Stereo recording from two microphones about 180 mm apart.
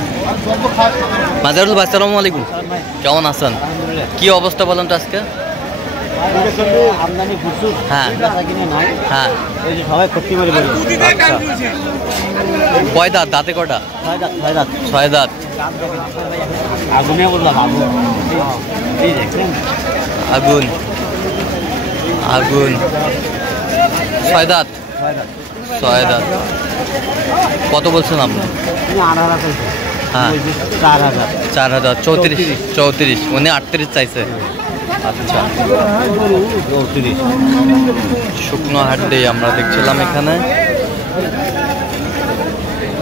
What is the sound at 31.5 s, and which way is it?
A man's voice, 5° left (ahead or behind).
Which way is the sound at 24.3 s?
5° right (ahead or behind).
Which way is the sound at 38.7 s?
5° right (ahead or behind).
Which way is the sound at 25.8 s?
5° right (ahead or behind).